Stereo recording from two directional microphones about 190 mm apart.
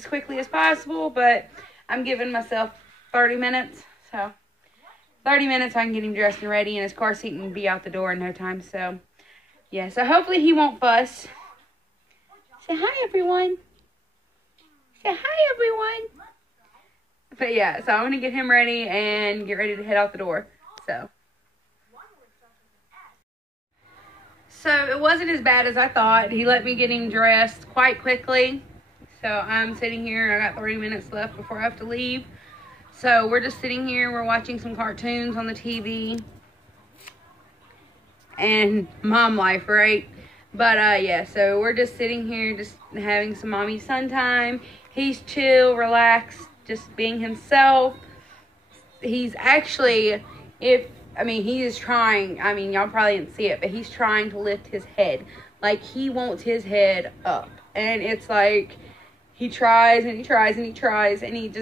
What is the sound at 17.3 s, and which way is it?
A woman's voice, centre (ahead or behind).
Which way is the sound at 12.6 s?
20° right (ahead or behind).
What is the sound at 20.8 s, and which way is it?
Speech, centre (ahead or behind).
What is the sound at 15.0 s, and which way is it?
Speech, 10° right (ahead or behind).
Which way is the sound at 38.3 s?
10° left (ahead or behind).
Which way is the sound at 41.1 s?
5° right (ahead or behind).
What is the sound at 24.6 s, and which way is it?
A woman's voice, centre (ahead or behind).